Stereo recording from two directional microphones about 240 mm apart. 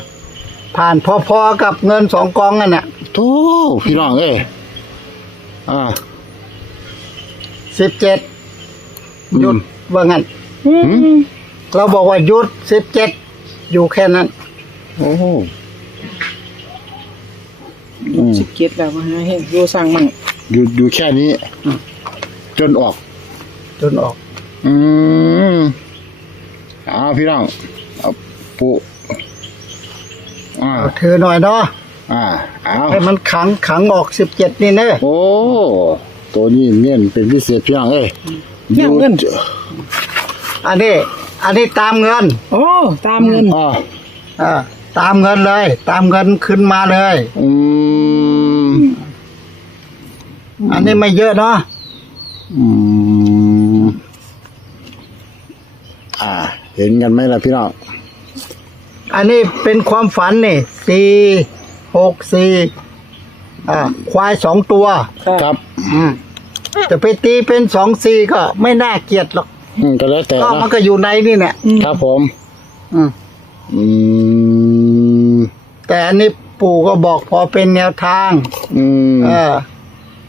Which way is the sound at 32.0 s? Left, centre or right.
Left.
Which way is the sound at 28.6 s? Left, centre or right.
Left.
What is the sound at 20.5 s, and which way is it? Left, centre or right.
Speech, left.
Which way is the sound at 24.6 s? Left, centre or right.
Left.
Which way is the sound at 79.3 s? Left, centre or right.
Centre.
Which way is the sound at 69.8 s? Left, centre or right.
Left.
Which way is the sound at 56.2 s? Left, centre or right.
Centre.